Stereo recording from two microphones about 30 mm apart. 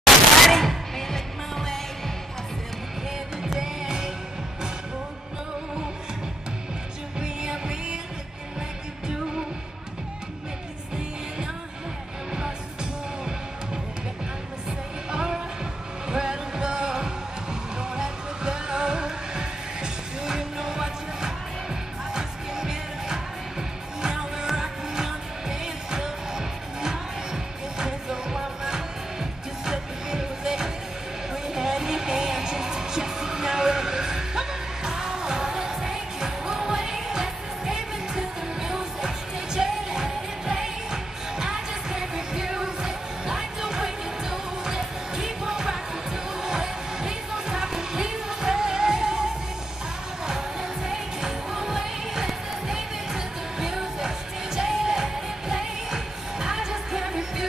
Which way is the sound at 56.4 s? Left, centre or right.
Centre.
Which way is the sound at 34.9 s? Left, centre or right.
Right.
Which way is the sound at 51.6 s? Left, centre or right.
Centre.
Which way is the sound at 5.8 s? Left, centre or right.
Right.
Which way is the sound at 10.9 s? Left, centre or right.
Right.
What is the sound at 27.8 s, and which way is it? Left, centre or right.
Music, centre.